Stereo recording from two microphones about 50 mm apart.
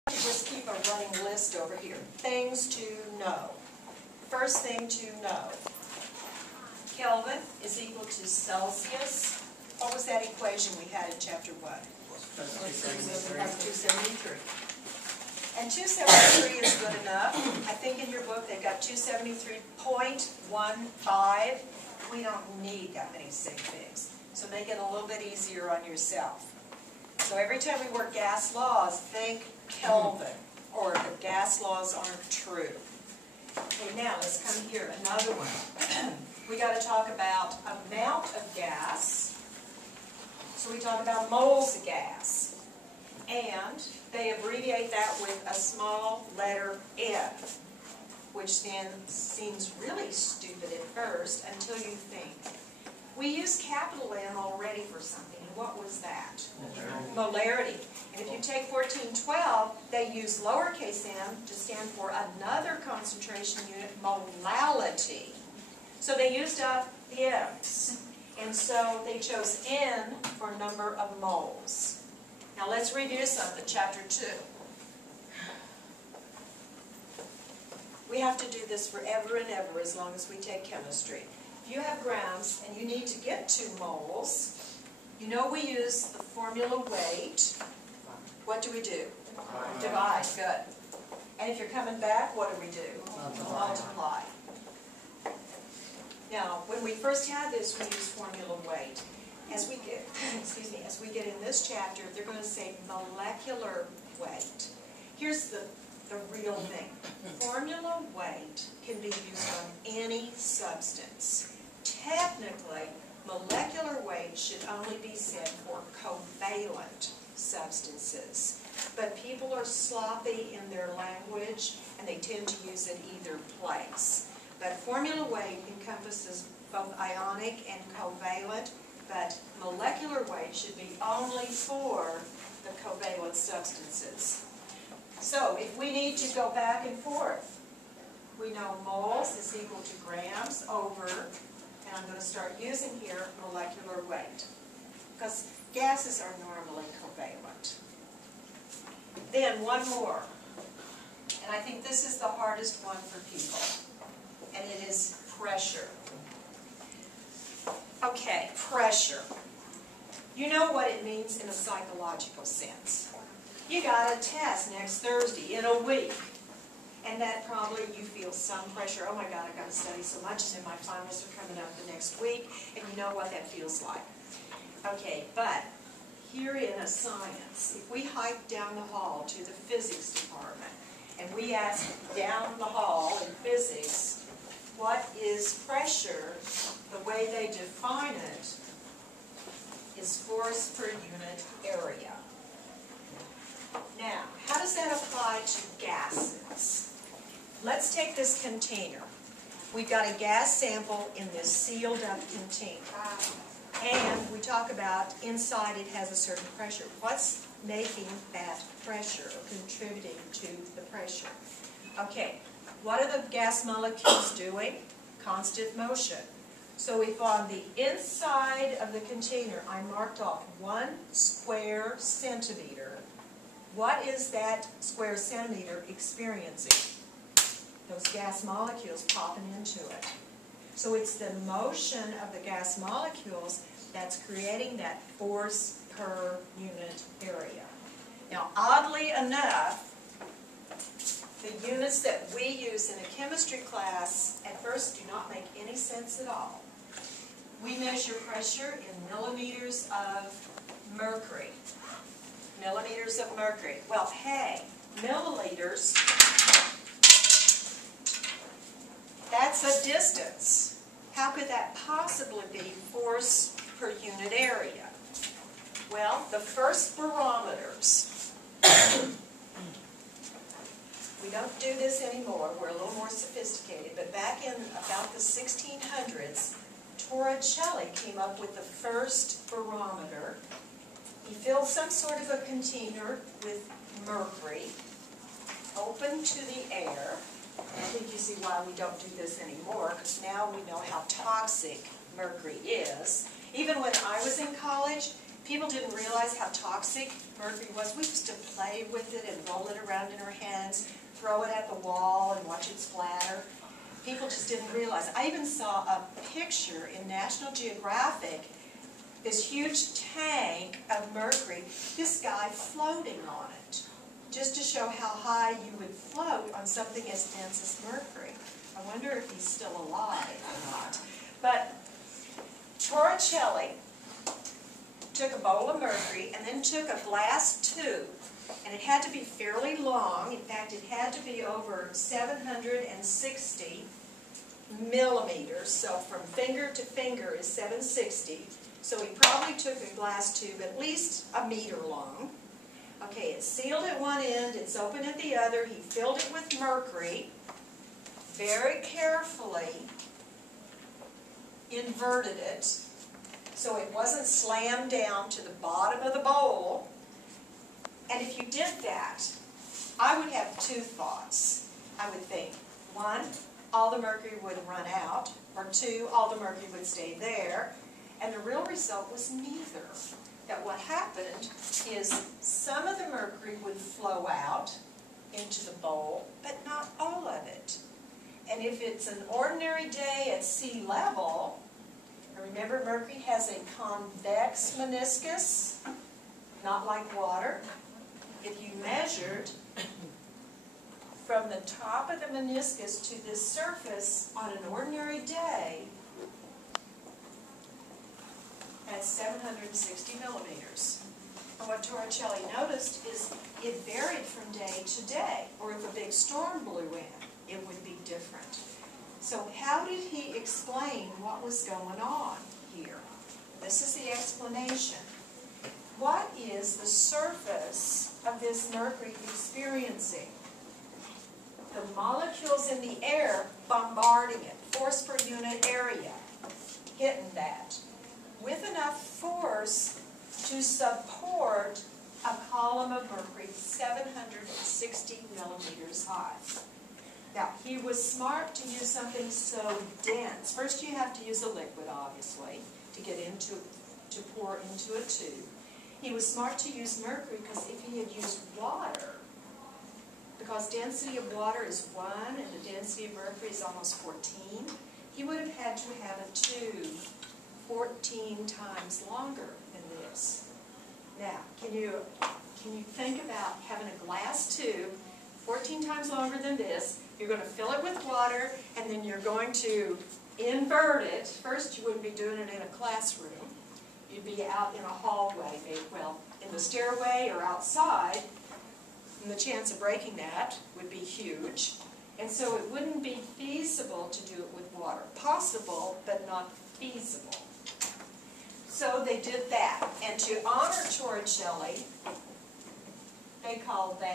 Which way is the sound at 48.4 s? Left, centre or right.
Centre.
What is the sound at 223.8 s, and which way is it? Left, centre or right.
A woman's voice, centre.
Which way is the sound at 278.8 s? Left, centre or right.
Centre.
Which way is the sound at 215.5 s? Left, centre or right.
Centre.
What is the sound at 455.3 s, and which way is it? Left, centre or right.
A woman's voice, centre.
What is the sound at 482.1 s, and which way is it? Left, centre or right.
A woman's voice, centre.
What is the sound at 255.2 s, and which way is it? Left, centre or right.
A woman's voice, centre.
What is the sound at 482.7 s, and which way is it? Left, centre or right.
A woman's voice, centre.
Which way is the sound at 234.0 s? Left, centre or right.
Centre.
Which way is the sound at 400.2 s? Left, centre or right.
Centre.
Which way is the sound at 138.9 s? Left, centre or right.
Centre.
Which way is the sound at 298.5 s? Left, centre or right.
Centre.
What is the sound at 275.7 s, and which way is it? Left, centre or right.
Speech, centre.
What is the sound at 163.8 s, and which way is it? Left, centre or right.
A woman's voice, centre.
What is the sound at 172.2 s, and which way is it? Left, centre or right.
A woman's voice, centre.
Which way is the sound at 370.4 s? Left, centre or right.
Centre.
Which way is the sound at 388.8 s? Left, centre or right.
Centre.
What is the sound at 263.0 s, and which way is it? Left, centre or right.
A woman's voice, right.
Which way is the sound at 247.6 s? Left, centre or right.
Right.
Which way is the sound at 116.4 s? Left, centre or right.
Centre.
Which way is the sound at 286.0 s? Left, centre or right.
Centre.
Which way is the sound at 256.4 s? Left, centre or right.
Centre.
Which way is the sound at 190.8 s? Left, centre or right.
Centre.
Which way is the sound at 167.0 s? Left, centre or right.
Centre.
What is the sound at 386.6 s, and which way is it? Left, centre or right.
A woman's voice, centre.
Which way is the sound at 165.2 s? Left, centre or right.
Centre.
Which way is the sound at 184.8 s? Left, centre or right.
Centre.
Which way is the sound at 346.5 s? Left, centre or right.
Centre.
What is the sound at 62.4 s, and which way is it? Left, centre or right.
A woman's voice, centre.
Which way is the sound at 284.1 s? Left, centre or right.
Centre.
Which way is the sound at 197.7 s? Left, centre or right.
Centre.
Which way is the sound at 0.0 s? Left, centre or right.
Centre.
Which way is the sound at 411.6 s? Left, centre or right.
Centre.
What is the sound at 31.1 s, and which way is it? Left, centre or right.
Speech, centre.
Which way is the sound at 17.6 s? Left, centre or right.
Centre.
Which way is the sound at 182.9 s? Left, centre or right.
Right.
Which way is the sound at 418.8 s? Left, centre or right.
Right.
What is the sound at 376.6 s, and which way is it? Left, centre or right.
Music, centre.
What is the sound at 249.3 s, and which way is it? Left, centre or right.
A woman's voice, centre.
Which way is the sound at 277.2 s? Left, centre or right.
Centre.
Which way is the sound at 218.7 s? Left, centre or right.
Centre.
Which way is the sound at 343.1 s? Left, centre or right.
Centre.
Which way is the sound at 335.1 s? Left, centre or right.
Centre.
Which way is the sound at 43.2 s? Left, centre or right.
Centre.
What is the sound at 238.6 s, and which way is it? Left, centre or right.
Speech, centre.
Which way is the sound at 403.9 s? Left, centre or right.
Centre.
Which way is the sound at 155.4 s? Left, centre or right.
Centre.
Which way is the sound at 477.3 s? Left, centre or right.
Centre.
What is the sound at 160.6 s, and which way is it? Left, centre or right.
A woman's voice, centre.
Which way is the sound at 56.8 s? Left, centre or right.
Centre.